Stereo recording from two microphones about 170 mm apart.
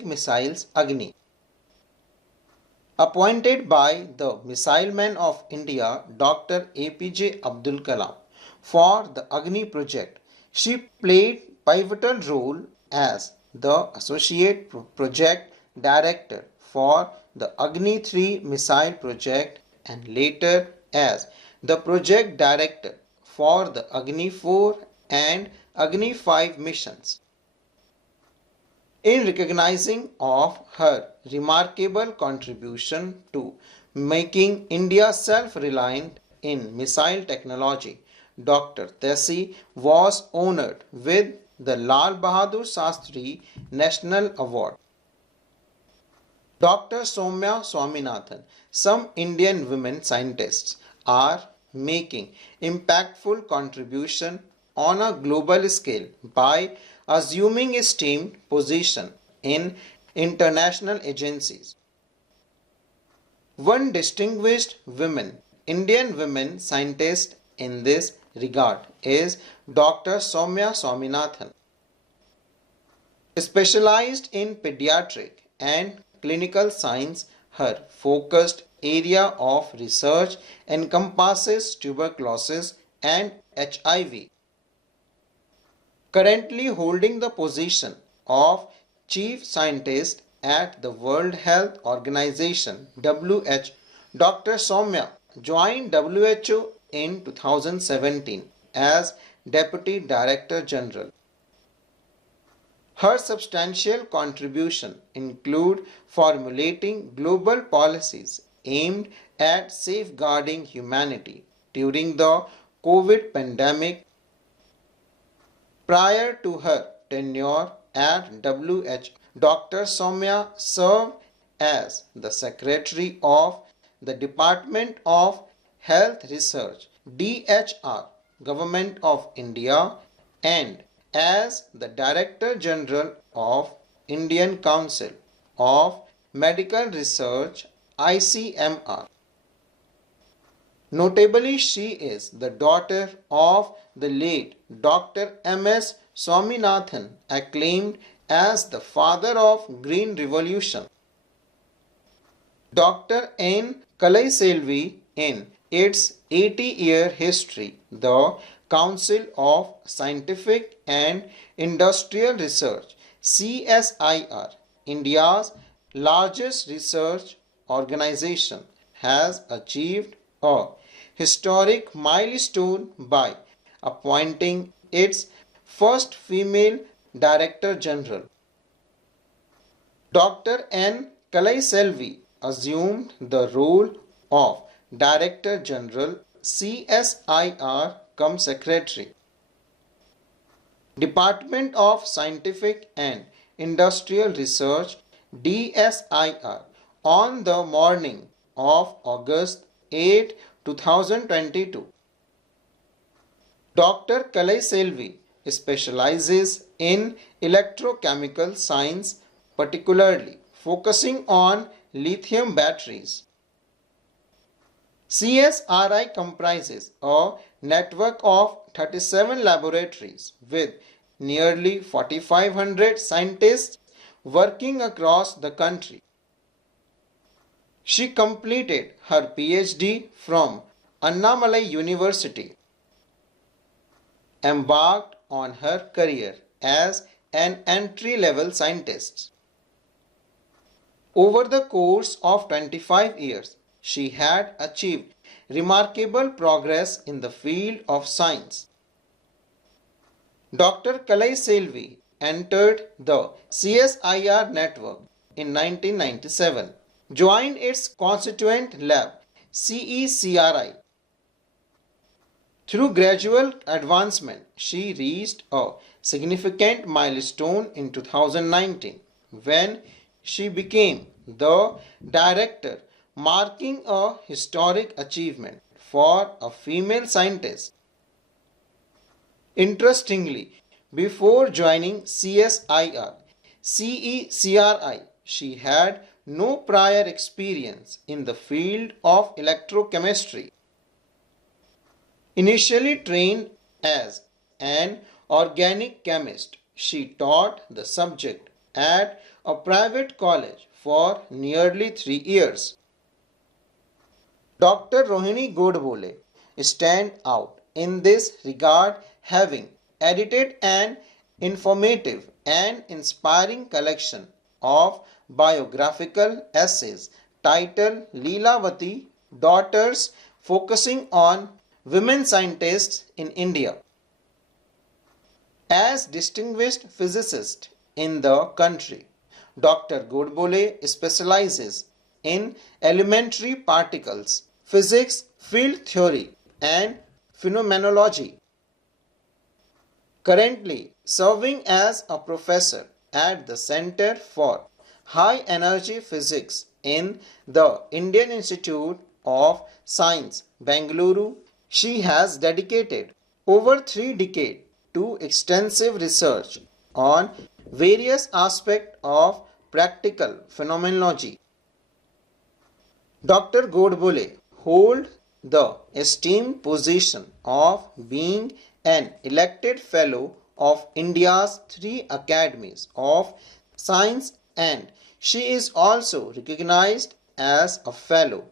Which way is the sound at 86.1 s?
30° right (ahead or behind).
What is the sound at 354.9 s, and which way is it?
Speech, 20° right (ahead or behind).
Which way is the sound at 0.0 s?
25° right (ahead or behind).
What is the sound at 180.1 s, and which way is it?
Speech, 30° right (ahead or behind).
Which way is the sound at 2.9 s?
25° right (ahead or behind).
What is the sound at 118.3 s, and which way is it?
Speech, 30° right (ahead or behind).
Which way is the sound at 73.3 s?
30° right (ahead or behind).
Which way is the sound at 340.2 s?
25° right (ahead or behind).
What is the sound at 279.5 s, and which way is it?
A woman's voice, 30° right (ahead or behind).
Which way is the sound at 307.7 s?
25° right (ahead or behind).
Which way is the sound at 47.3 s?
25° right (ahead or behind).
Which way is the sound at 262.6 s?
30° right (ahead or behind).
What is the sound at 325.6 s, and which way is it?
Speech, 25° right (ahead or behind).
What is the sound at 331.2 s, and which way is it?
Speech, 30° right (ahead or behind).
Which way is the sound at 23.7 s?
25° right (ahead or behind).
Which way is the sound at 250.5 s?
30° right (ahead or behind).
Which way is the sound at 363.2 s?
20° right (ahead or behind).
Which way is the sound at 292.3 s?
30° right (ahead or behind).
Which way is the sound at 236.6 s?
30° right (ahead or behind).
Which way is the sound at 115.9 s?
30° right (ahead or behind).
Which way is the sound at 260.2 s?
30° right (ahead or behind).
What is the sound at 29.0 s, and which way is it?
Speech, 30° right (ahead or behind).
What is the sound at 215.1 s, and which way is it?
Speech, 30° right (ahead or behind).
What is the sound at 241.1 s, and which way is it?
Speech, 30° right (ahead or behind).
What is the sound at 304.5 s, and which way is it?
Speech, 25° right (ahead or behind).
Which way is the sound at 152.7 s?
30° right (ahead or behind).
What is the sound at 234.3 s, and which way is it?
Speech, 30° right (ahead or behind).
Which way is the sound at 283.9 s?
35° right (ahead or behind).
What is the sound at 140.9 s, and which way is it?
Speech, 30° right (ahead or behind).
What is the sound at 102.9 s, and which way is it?
Speech, 30° right (ahead or behind).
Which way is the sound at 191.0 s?
30° right (ahead or behind).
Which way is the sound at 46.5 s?
25° right (ahead or behind).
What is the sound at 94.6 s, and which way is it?
Speech, 25° right (ahead or behind).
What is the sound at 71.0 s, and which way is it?
Speech, 30° right (ahead or behind).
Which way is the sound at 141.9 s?
30° right (ahead or behind).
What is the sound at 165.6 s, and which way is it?
Speech, 30° right (ahead or behind).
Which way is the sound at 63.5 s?
25° right (ahead or behind).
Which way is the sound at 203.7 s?
30° right (ahead or behind).